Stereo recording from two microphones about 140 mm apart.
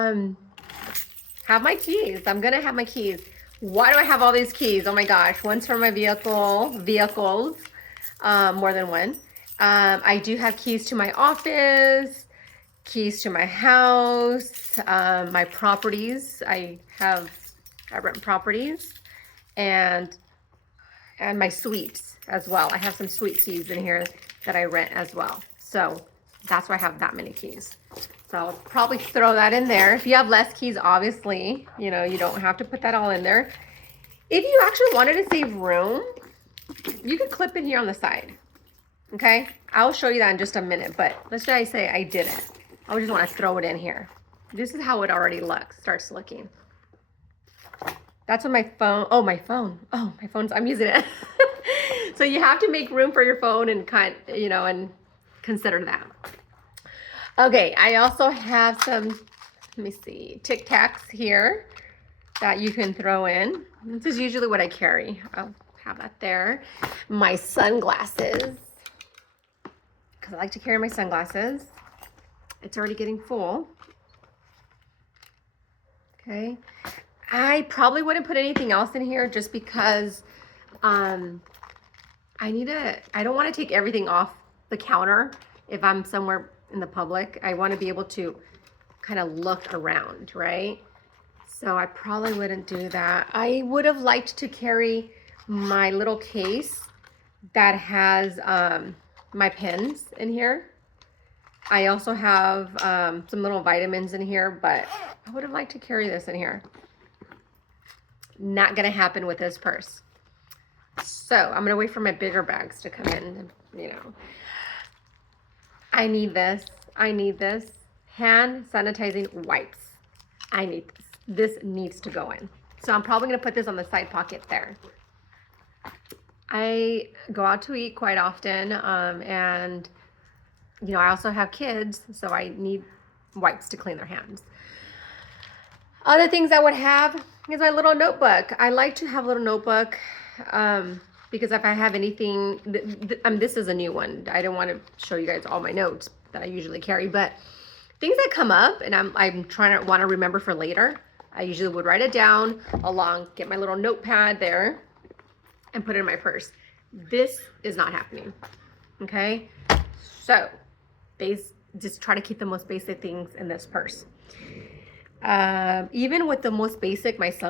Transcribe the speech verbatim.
Um, have my keys. I'm gonna have my keys. Why do I have all these keys? Oh my gosh. One's for my vehicle, vehicles, um, more than one. Um, I do have keys to my office, keys to my house, um, my properties. I have, I rent properties, and, and my suites as well. I have some suite keys in here that I rent as well. So that's why I have that many keys. So I'll probably throw that in there. If you have less keys, obviously, you know, you don't have to put that all in there. If you actually wanted to save room, you could clip in here on the side. Okay, I'll show you that in just a minute, but let's just say I didn't. I just want to throw it in here. This is how it already looks, starts looking. That's what my phone, oh, my phone. Oh, my phone's, I'm using it. So you have to make room for your phone and kind, you know, and consider that. Okay, I also have some, let me see, Tic Tacs here that you can throw in. This is usually what I carry. I'll have that there. My sunglasses, because I like to carry my sunglasses. It's already getting full. Okay. I probably wouldn't put anything else in here just because um, I need to, I don't want to take everything off the counter if I'm somewhere in the public. I want to be able to kind of look around, right? So I probably wouldn't do that. I would have liked to carry my little case that has um, my pens in here. I also have um, some little vitamins in here, but I would have liked to carry this in here. Not gonna happen with this purse. So I'm gonna wait for my bigger bags to come in, you know. I need this, I need this. Hand sanitizing wipes. I need this. This needs to go in. So I'm probably gonna put this on the side pocket there. I go out to eat quite often, um, and you know, I also have kids, so I need wipes to clean their hands. Other things I would have is my little notebook. I like to have a little notebook um, because if I have anything, th th um, this is a new one. I don't want to show you guys all my notes that I usually carry, but things that come up and I'm, I'm trying to want to remember for later, I usually would write it down along, get my little notepad there and put it in my purse. This is not happening, okay? So, base, just try to keep the most basic things in this purse. Um, even with the most basic, my son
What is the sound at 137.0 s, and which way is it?
A woman's voice, 60° right (ahead or behind).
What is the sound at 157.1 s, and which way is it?
Speech, 65° right (ahead or behind).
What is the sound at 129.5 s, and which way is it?
Speech, 70° right (ahead or behind).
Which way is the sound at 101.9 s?
30° right (ahead or behind).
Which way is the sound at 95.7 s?
35° right (ahead or behind).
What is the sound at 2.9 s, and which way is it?
Speech, 20° right (ahead or behind).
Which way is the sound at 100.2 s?
70° right (ahead or behind).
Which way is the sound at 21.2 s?
70° right (ahead or behind).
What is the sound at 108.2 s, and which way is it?
A woman's voice, 60° right (ahead or behind).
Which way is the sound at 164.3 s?
50° right (ahead or behind).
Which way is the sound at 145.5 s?
65° right (ahead or behind).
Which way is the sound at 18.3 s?
20° right (ahead or behind).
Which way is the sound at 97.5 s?
65° right (ahead or behind).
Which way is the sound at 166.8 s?
65° right (ahead or behind).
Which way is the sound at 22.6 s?
45° right (ahead or behind).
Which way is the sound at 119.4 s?
55° right (ahead or behind).